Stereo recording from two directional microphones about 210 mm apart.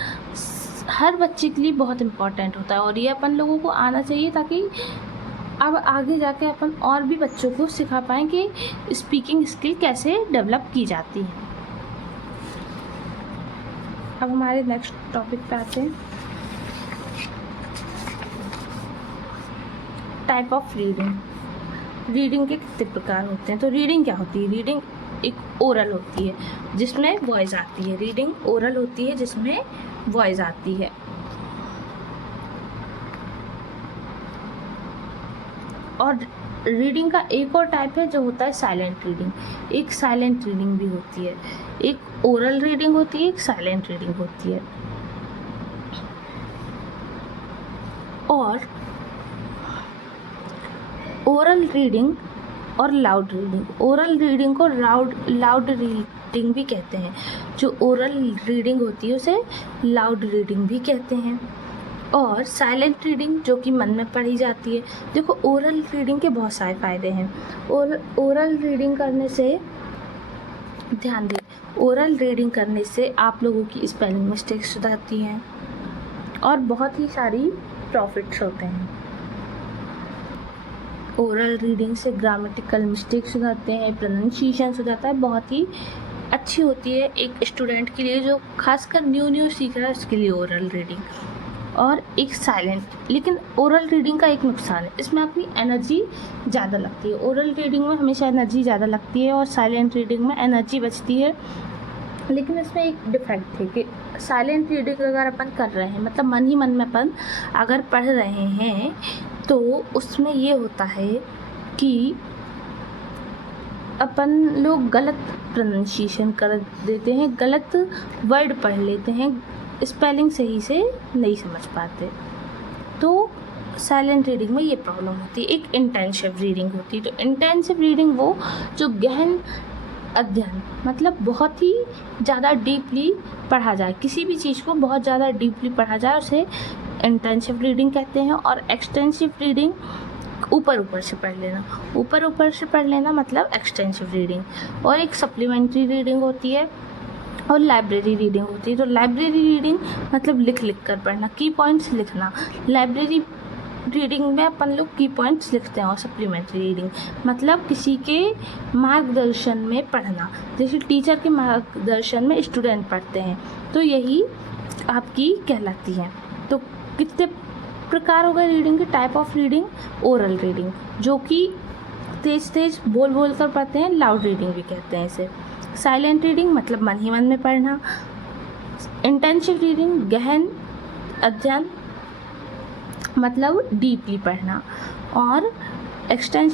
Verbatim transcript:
हर बच्चे के लिए बहुत इम्पॉर्टेंट होता है और ये अपन लोगों को आना चाहिए, ताकि अब आगे जाके अपन और भी बच्चों को सिखा पाएँ कि स्पीकिंग स्किल कैसे डेवलप की जाती है। अब हमारे नेक्स्ट टॉपिक पे आते हैं, टाइप ऑफ रीडिंग। रीडिंग के कितने प्रकार होते हैं? तो रीडिंग क्या होती है? रीडिंग एक ओरल होती है जिसमें वॉइस आती है। रीडिंग ओरल होती है जिसमें वॉइस आती है। और रीडिंग का एक और टाइप है जो होता है साइलेंट रीडिंग। एक साइलेंट रीडिंग भी होती है, एक ओरल रीडिंग होती है, एक साइलेंट रीडिंग होती है। और ओरल रीडिंग और लाउड रीडिंग। ओरल रीडिंग को लाउड लाउड रीडिंग भी कहते हैं। जो ओरल रीडिंग होती है उसे लाउड रीडिंग भी कहते हैं। और साइलेंट रीडिंग जो कि मन में पढ़ी जाती है। देखो, ओरल रीडिंग के बहुत सारे फ़ायदे हैं। और ओरल रीडिंग करने से, ध्यान दें, ओरल रीडिंग करने से आप लोगों की स्पेलिंग मिस्टेक्स सुधरती हैं और बहुत ही सारी प्रॉफिट्स होते हैं। ओरल रीडिंग से ग्रामेटिकल मिस्टेक्स सुधरते हैं, प्रोनाउंसिएशन सुधरता है, बहुत ही अच्छी होती है एक स्टूडेंट के लिए जो खासकर न्यू न्यू सीख रहा है उसके लिए ओरल रीडिंग। और एक साइलेंट, लेकिन ओरल रीडिंग का एक नुकसान है, इसमें अपनी एनर्जी ज़्यादा लगती है। ओरल रीडिंग में हमेशा एनर्जी ज़्यादा लगती है और साइलेंट रीडिंग में एनर्जी बचती है। लेकिन इसमें एक डिफेक्ट है कि साइलेंट रीडिंग अगर अपन कर रहे हैं, मतलब मन ही मन में अपन अगर पढ़ रहे हैं, तो उसमें ये होता है कि अपन लोग गलत प्रोनाउंसिएशन कर देते हैं, गलत वर्ड पढ़ लेते हैं, स्पेलिंग सही से नहीं समझ पाते। तो साइलेंट रीडिंग में ये प्रॉब्लम होती है। एक इंटेंसिव रीडिंग होती है। तो इंटेंसिव रीडिंग वो जो गहन अध्ययन, मतलब बहुत ही ज़्यादा डीपली पढ़ा जाए, किसी भी चीज़ को बहुत ज़्यादा डीपली पढ़ा जाए, उसे इंटेंसिव रीडिंग कहते हैं। और एक्सटेंसिव रीडिंग ऊपर ऊपर से पढ़ लेना, ऊपर ऊपर से पढ़ लेना मतलब एक्सटेंसिव रीडिंग। और एक सप्लीमेंट्री रीडिंग होती है और लाइब्रेरी रीडिंग होती है। तो लाइब्रेरी रीडिंग मतलब लिख लिख कर पढ़ना, की पॉइंट्स लिखना। लाइब्रेरी रीडिंग में अपन लोग की पॉइंट्स लिखते हैं। और सप्लीमेंट्री रीडिंग मतलब किसी के मार्गदर्शन में पढ़ना, जैसे टीचर के मार्गदर्शन में स्टूडेंट पढ़ते हैं, तो यही आपकी कहलाती है। तो कितने प्रकार हो गए रीडिंग के? Type of reading, oral reading जो कि तेज़ तेज़ बोल बोल कर पढ़ते हैं, लाउड रीडिंग भी कहते हैं इसे। साइलेंट रीडिंग मतलब मन ही मन में पढ़ना। इंटेंसिव रीडिंग गहन अध्ययन मतलब डीपली पढ़ना। और एक्सटेंसिव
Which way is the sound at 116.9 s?
25° right (ahead or behind).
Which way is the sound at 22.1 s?
25° right (ahead or behind).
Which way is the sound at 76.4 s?
35° right (ahead or behind).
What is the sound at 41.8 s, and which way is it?
A woman's voice, 35° right (ahead or behind).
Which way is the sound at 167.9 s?
25° right (ahead or behind).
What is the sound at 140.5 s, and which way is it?
A woman's voice, 35° right (ahead or behind).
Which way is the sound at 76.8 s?
20° right (ahead or behind).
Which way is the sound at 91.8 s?
40° right (ahead or behind).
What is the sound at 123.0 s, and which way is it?
A woman's voice, 30° right (ahead or behind).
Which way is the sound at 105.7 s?
25° right (ahead or behind).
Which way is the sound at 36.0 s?
45° right (ahead or behind).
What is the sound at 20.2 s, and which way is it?
A woman's voice, 25° right (ahead or behind).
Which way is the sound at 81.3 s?
35° right (ahead or behind).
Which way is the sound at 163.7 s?
30° right (ahead or behind).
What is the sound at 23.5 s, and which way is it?
A woman's voice, 25° right (ahead or behind).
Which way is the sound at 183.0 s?
25° right (ahead or behind).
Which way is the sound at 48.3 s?
35° right (ahead or behind).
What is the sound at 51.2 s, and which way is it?
A woman's voice, 35° right (ahead or behind).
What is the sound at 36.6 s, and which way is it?
A woman's voice, 30° right (ahead or behind).